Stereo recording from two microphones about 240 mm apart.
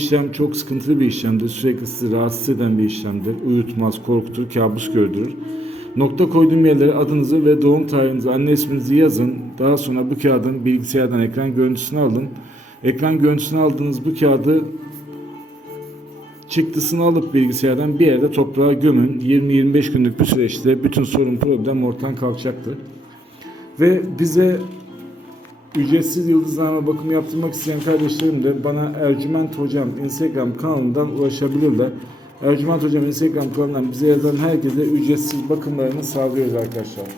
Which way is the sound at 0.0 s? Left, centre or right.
Right.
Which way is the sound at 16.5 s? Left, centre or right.
Right.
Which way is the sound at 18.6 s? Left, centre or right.
Right.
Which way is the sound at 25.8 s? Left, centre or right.
Centre.